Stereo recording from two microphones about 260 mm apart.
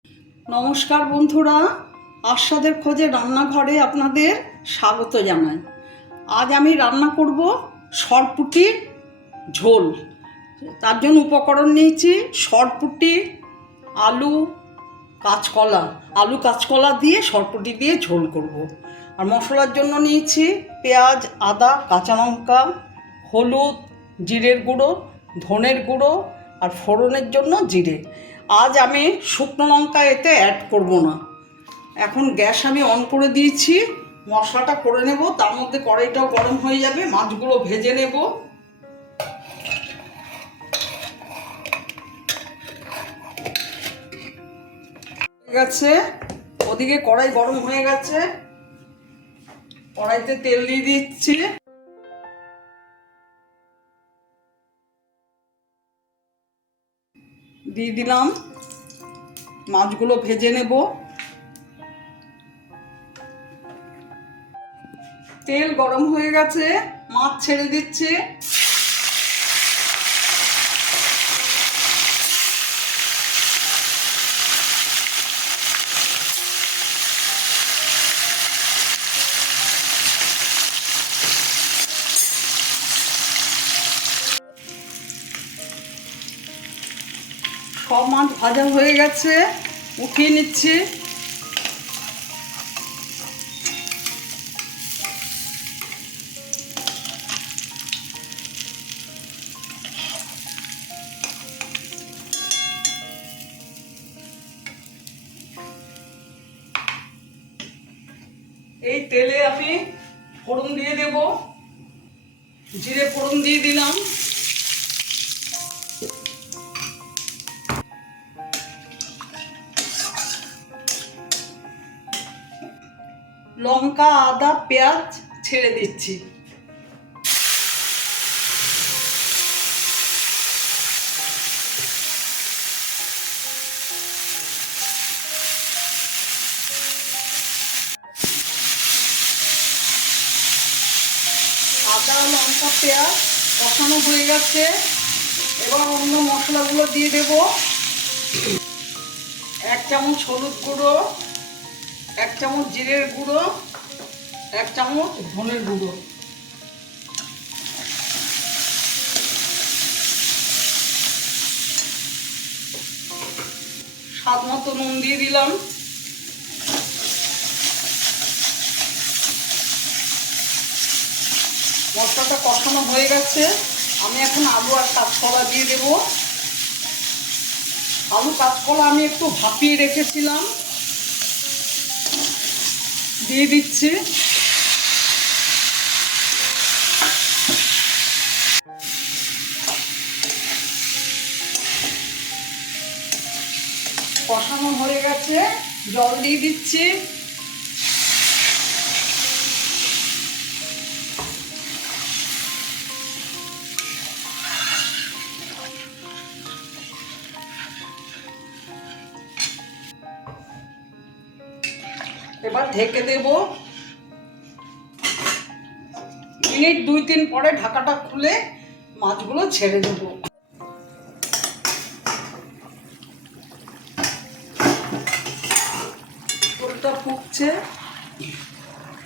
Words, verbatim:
নমস্কার বন্ধুরা, আস্বাদের খোঁজে রান্নাঘরে আপনাদের স্বাগত জানাই। আজ আমি রান্না করব সরপুঁটির ঝোল। তার জন্য উপকরণ নিয়েছি সরপুঁটি, আলু, কাঁচকলা। আলু কাঁচকলা দিয়ে সরপুঁটি দিয়ে ঝোল করব। আর মশলার জন্য নিয়েছি পেঁয়াজ, আদা, কাঁচা লঙ্কা, হলুদ, জিরের গুঁড়ো, ধনের গুঁড়ো আর ফোড়নের জন্য জিরে। আজ আমি শুকনো লঙ্কা এতে অ্যাড করব না। এখন গ্যাস আমি অন করে দিয়েছি, মশলাটা করে নেব। তার মধ্যে কড়াইটাও গরম হয়ে যাবে, মাছগুলো ভেজে নেব। ঠিক আছে, ওদিকে কড়াই গরম হয়ে গেছে, কড়াইতে তেল দিয়ে দিচ্ছি। দিয়ে দিলাম, মাছগুলো ভেজে নেব। তেল গরম হয়ে গেছে, মাছ ছেড়ে দিচ্ছি। সব মাছ ভাজা হয়ে গেছে, উঠিয়ে নিচ্ছি। এই তেলে আমি ফোড়ন দিয়ে দেব। জিরে ফোড়ন দিয়ে দিলাম। লঙ্কা, আদা, পেঁয়াজ ছেড়ে দিচ্ছি। আদা, লঙ্কা, পেঁয়াজ কষানো হয়ে গেছে। এবার অন্য মশলাগুলো দিয়ে দেব। এক চামচ হলুদ গুঁড়ো, এক চামচ জিরের গুঁড়ো, এক চামচ ধনের গুঁড়ো। স্বাদ মতো নুন দিয়ে দিলাম। মশলাটা কষানো হয়ে গেছে, আমি এখন আলু আর কাঁচকলা দিয়ে দেব। আলু কাঁচকলা আমি একটু ভাপিয়ে রেখেছিলাম, দিয়ে দিচ্ছি। কষানো হয়ে গেছে, জল দিয়ে দিচ্ছি। এবার ঢেকে দেব। মিনিট দুই তিন পরে ঢাকাটা খুলে মাছগুলো ছেড়ে দেব। ঝোলটা ফুটছে।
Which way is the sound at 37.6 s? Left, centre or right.
Left.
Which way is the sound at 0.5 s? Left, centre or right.
Left.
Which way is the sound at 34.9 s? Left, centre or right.
Left.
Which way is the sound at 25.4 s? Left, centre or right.
Left.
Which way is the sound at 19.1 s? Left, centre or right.
Left.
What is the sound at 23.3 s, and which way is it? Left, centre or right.
A woman's voice, left.